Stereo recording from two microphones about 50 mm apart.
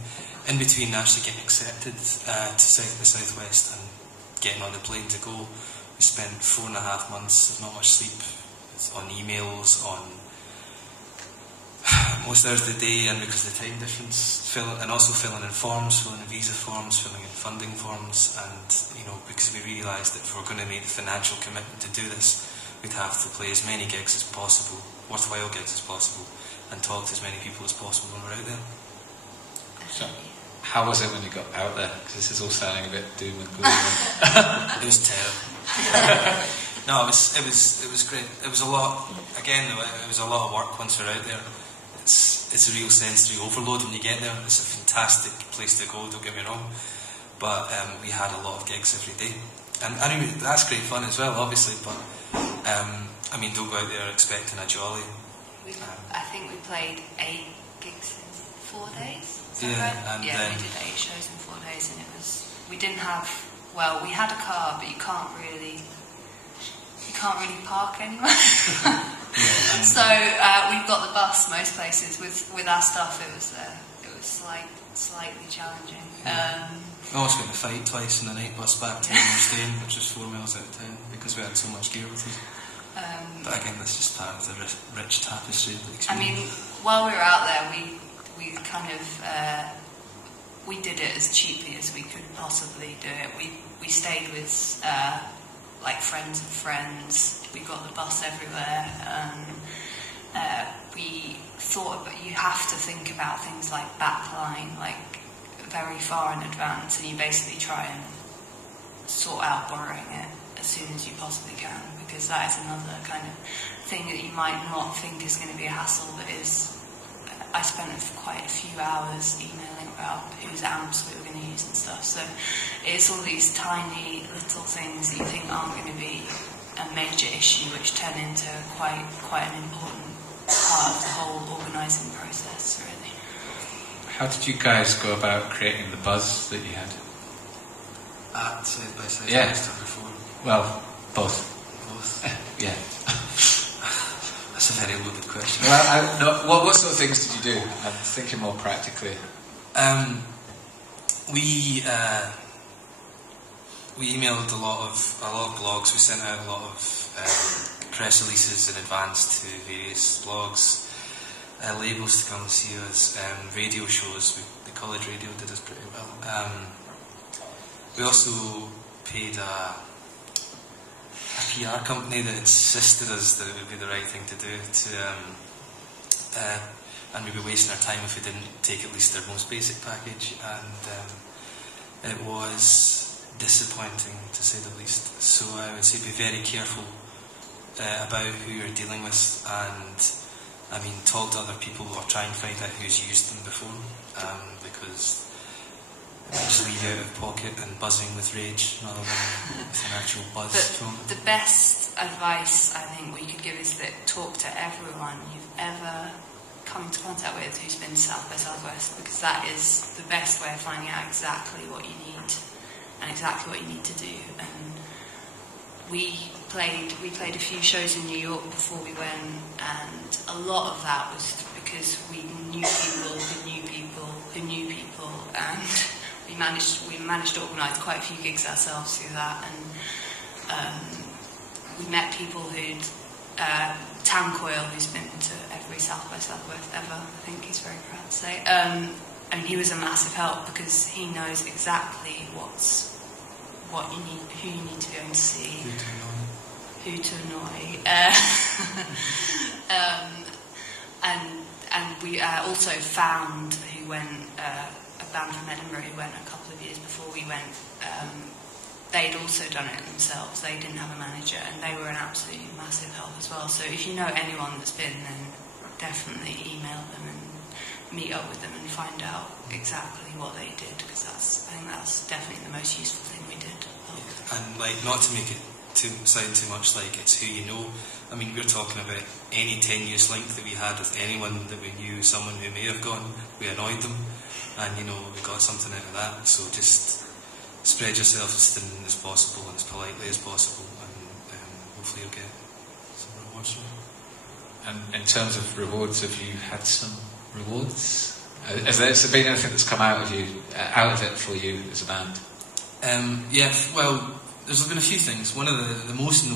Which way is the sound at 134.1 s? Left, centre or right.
Centre.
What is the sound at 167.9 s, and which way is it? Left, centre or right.
A man's voice, left.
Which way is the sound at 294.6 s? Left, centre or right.
Left.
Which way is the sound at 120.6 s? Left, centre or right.
Centre.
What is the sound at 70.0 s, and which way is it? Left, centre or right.
Music, left.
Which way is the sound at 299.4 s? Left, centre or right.
Centre.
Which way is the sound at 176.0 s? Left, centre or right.
Left.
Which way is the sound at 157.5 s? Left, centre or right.
Left.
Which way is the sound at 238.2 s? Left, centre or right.
Left.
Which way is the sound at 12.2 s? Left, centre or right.
Left.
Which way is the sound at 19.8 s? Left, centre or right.
Centre.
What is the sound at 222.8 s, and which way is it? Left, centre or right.
Cough, left.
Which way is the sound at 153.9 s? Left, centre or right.
Left.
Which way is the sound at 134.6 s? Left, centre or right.
Left.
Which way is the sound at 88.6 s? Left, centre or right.
Centre.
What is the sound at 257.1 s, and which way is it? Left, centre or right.
Speech, left.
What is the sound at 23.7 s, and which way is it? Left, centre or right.
A man's voice, left.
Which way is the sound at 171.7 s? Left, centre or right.
Centre.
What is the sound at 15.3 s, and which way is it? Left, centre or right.
A man's voice, centre.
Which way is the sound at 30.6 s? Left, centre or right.
Centre.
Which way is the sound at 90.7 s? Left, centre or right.
Centre.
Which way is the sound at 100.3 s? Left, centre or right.
Left.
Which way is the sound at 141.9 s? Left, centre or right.
Left.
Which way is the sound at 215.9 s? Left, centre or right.
Left.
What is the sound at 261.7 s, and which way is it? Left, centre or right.
Speech, centre.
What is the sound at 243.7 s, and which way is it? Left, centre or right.
A woman's voice, centre.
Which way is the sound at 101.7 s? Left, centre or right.
Left.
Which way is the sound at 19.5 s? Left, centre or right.
Left.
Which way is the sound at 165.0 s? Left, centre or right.
Centre.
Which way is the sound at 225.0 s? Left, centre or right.
Left.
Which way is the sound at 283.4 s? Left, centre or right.
Left.